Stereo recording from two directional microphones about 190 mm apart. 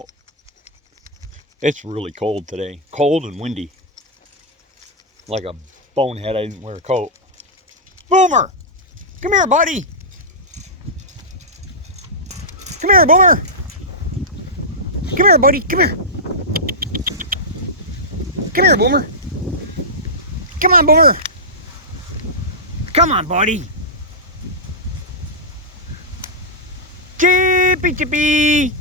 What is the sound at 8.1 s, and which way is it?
Speech, 40° right (ahead or behind).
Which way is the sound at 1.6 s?
40° right (ahead or behind).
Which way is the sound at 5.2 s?
35° right (ahead or behind).